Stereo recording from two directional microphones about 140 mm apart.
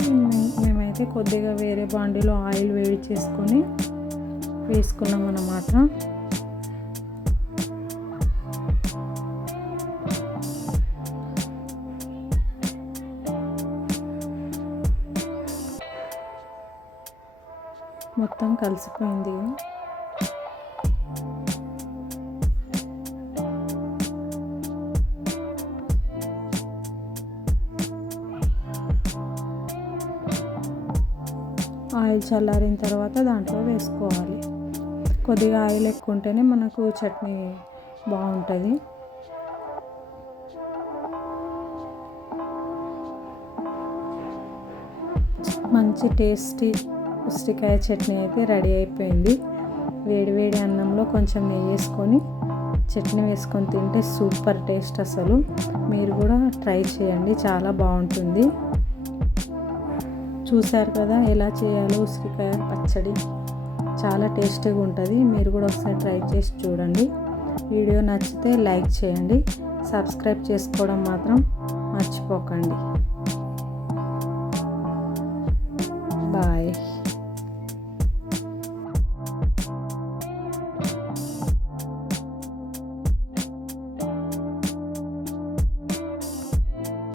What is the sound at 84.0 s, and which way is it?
Music, centre (ahead or behind).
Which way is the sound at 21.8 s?
Centre (ahead or behind).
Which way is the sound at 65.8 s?
25° left (ahead or behind).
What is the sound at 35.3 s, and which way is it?
Speech, 25° left (ahead or behind).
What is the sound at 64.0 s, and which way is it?
Speech, 25° left (ahead or behind).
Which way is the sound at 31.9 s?
25° left (ahead or behind).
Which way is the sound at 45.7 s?
25° left (ahead or behind).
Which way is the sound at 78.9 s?
Centre (ahead or behind).